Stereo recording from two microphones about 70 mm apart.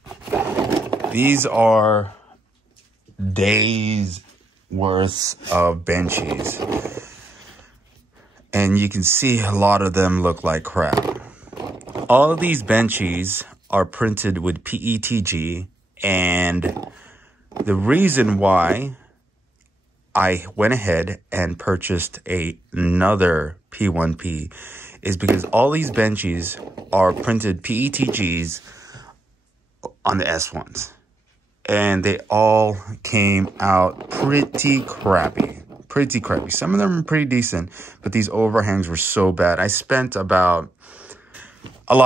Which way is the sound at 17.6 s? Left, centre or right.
Right.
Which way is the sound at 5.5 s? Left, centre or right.
Right.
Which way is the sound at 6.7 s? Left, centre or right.
Right.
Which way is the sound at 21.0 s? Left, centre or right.
Right.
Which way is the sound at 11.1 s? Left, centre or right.
Centre.